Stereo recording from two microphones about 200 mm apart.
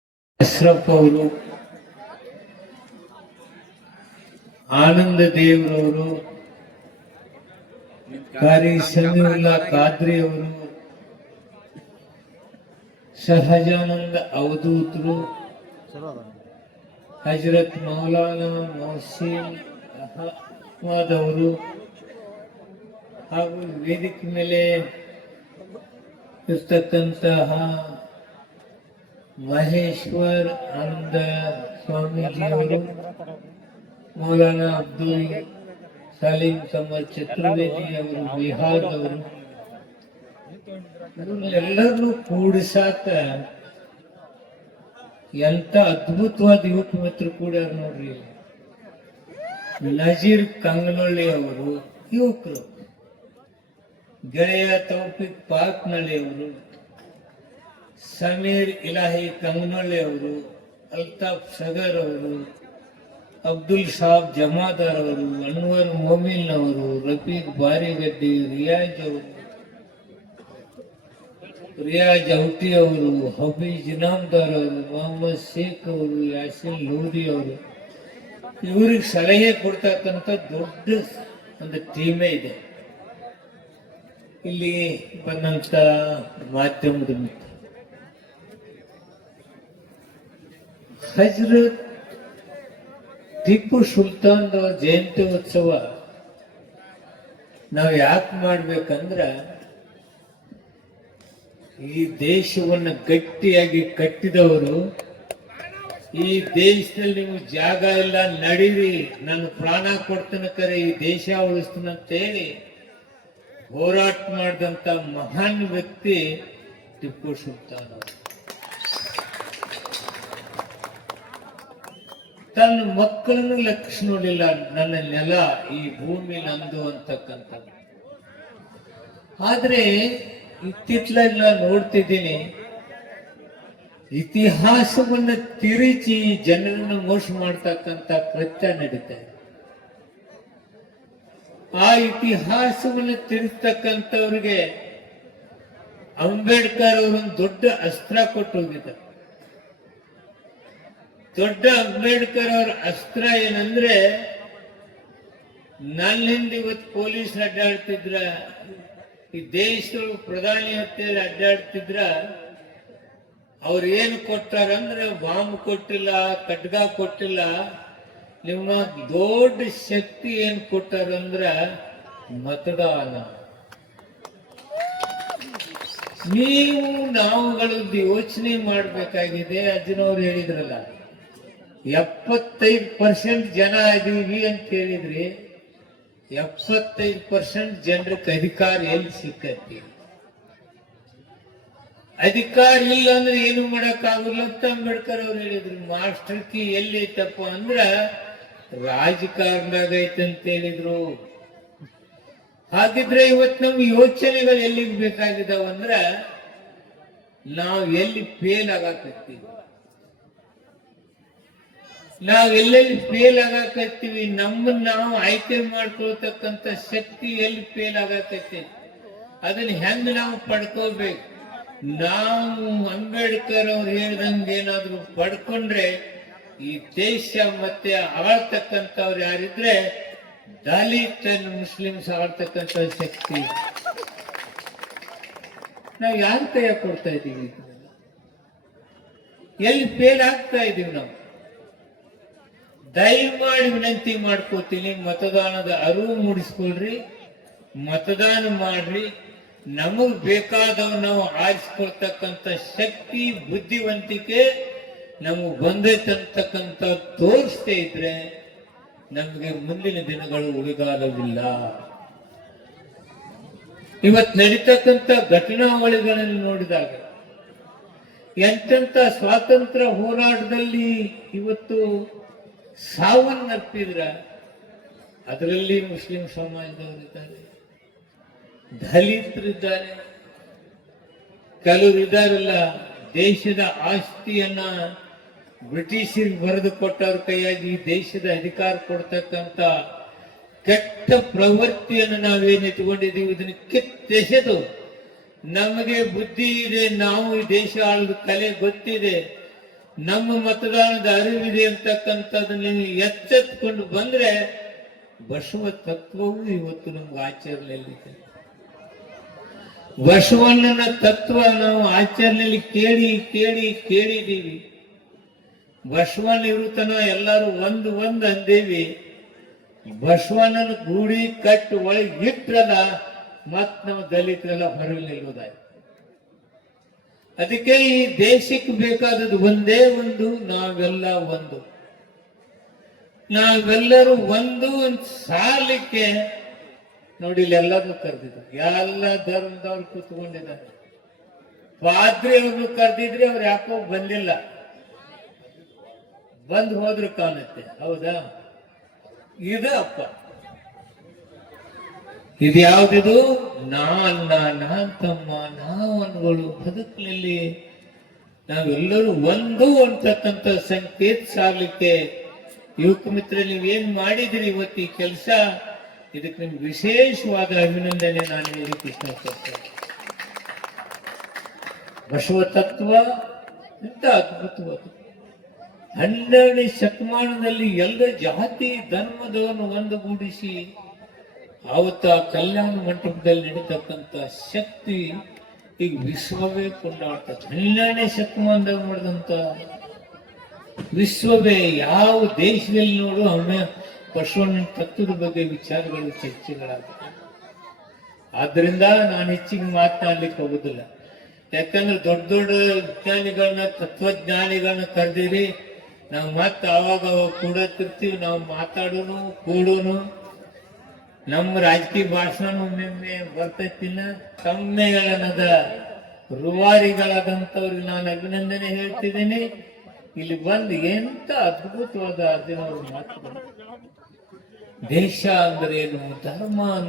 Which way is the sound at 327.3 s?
50° left (ahead or behind).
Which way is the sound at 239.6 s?
50° left (ahead or behind).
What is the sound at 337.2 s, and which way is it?
A man's voice, 55° left (ahead or behind).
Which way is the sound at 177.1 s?
50° left (ahead or behind).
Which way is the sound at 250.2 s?
55° left (ahead or behind).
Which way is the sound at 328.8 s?
50° left (ahead or behind).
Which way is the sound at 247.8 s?
50° left (ahead or behind).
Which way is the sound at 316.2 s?
45° left (ahead or behind).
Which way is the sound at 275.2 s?
50° left (ahead or behind).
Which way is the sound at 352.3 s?
55° left (ahead or behind).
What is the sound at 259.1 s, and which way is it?
A man's voice, 55° left (ahead or behind).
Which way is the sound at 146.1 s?
50° left (ahead or behind).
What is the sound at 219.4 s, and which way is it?
A man's voice, 50° left (ahead or behind).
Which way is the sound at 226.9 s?
55° left (ahead or behind).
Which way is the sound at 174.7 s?
25° left (ahead or behind).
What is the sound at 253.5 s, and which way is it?
A man's voice, 50° left (ahead or behind).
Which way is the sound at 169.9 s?
55° left (ahead or behind).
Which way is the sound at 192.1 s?
50° left (ahead or behind).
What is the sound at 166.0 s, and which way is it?
A man's voice, 50° left (ahead or behind).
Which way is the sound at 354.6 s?
55° left (ahead or behind).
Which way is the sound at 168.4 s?
50° left (ahead or behind).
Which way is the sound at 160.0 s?
50° left (ahead or behind).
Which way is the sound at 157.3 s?
50° left (ahead or behind).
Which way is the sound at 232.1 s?
55° left (ahead or behind).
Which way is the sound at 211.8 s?
50° left (ahead or behind).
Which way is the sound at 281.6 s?
50° left (ahead or behind).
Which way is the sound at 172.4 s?
55° left (ahead or behind).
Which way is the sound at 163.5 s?
50° left (ahead or behind).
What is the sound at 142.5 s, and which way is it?
A man's voice, 50° left (ahead or behind).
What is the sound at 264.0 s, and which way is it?
Speech, 50° left (ahead or behind).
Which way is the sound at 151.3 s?
50° left (ahead or behind).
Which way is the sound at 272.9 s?
50° left (ahead or behind).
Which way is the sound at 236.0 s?
55° left (ahead or behind).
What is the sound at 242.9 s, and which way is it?
A man's voice, 50° left (ahead or behind).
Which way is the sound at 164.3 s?
55° left (ahead or behind).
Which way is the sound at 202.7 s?
50° left (ahead or behind).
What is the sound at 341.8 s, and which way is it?
A man's voice, 50° left (ahead or behind).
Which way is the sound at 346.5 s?
55° left (ahead or behind).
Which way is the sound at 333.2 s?
50° left (ahead or behind).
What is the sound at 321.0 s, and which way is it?
Speech, 50° left (ahead or behind).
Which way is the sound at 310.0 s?
50° left (ahead or behind).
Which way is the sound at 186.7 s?
55° left (ahead or behind).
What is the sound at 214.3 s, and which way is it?
A man's voice, 50° left (ahead or behind).